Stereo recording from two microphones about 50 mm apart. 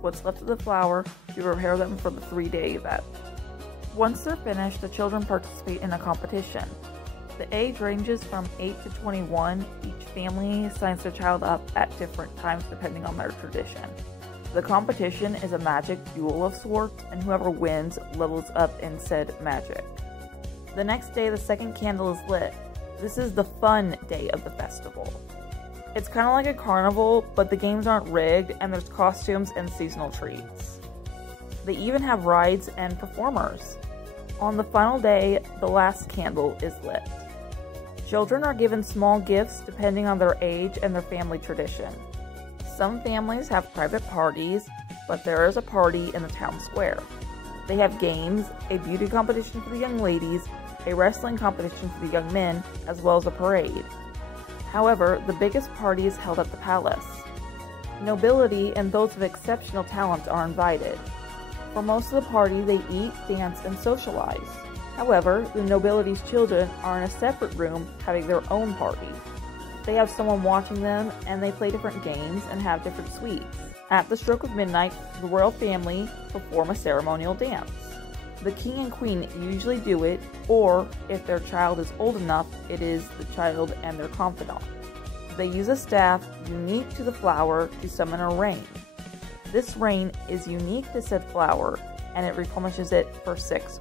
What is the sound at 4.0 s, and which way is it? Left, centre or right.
A woman's voice, left.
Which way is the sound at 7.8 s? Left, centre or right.
Left.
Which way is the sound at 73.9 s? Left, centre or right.
Left.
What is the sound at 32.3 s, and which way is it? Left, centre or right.
Speech, left.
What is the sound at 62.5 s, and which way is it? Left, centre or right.
Speech, left.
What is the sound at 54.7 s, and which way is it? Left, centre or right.
Speech, left.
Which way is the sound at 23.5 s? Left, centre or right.
Left.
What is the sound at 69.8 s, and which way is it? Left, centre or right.
Speech, left.